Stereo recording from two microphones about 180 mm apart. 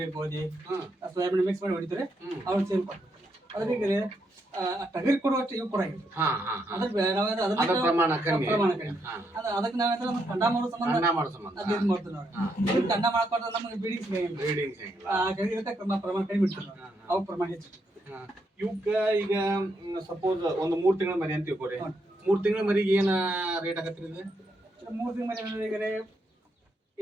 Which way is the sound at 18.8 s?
10° right (ahead or behind).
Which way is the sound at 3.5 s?
20° right (ahead or behind).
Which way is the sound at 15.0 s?
15° right (ahead or behind).